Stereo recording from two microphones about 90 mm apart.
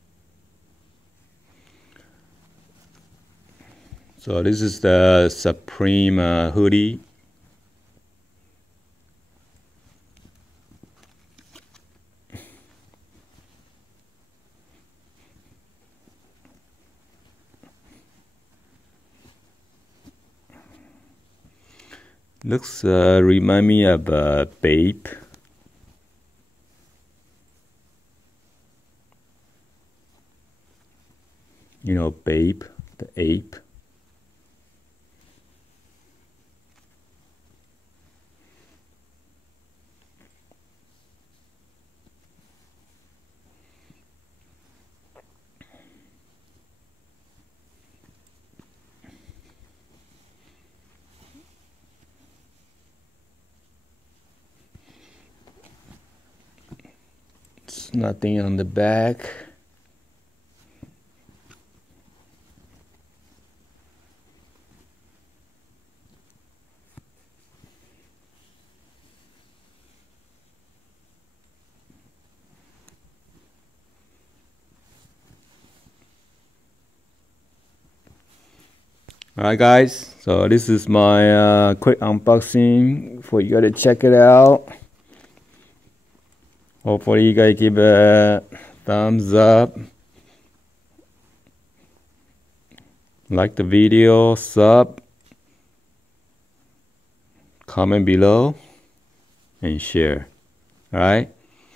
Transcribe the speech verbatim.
So this is the Supreme uh, hoodie. Looks uh, remind me of uh, Bape. You know, Bape, the ape. Nothing on the back. Alright guys, so this is my uh, quick unboxing for you guys to check it out. Hopefully you guys give a thumbs up, like the video, sub, comment below, and share. Alright,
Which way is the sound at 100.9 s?
10° left (ahead or behind).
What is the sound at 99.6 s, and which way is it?
Speech, 15° left (ahead or behind).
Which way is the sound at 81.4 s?
25° left (ahead or behind).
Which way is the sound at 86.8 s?
20° left (ahead or behind).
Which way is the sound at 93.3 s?
15° left (ahead or behind).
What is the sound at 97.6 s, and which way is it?
Speech, 15° left (ahead or behind).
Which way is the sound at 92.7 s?
15° left (ahead or behind).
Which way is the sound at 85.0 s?
10° left (ahead or behind).